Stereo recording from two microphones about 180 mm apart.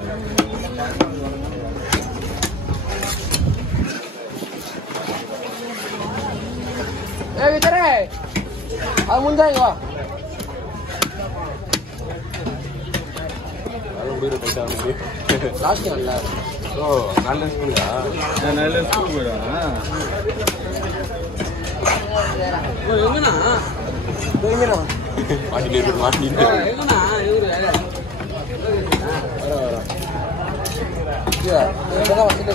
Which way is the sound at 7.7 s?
25° right (ahead or behind).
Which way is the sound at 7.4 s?
25° right (ahead or behind).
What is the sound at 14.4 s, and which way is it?
Speech, 60° right (ahead or behind).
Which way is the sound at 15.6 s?
30° right (ahead or behind).